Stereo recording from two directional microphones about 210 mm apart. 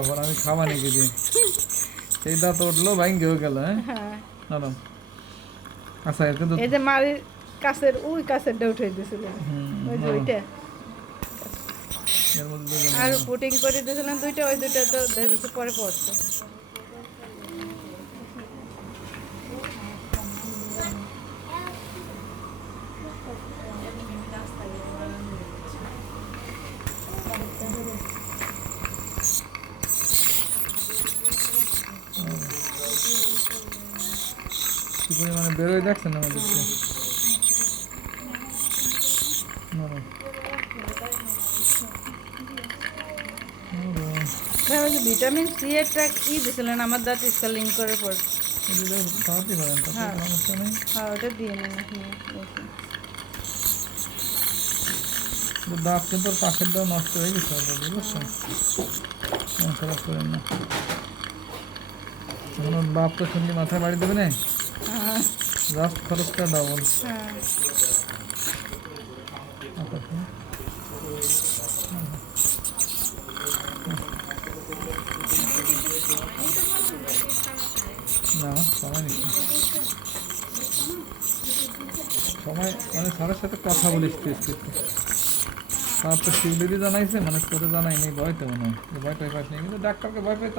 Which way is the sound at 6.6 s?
5° left (ahead or behind).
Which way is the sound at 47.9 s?
15° right (ahead or behind).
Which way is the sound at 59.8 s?
15° right (ahead or behind).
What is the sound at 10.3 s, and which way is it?
Speech, centre (ahead or behind).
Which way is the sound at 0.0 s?
20° right (ahead or behind).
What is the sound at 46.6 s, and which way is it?
Speech, centre (ahead or behind).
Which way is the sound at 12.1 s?
20° right (ahead or behind).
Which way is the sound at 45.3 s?
15° right (ahead or behind).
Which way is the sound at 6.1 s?
20° right (ahead or behind).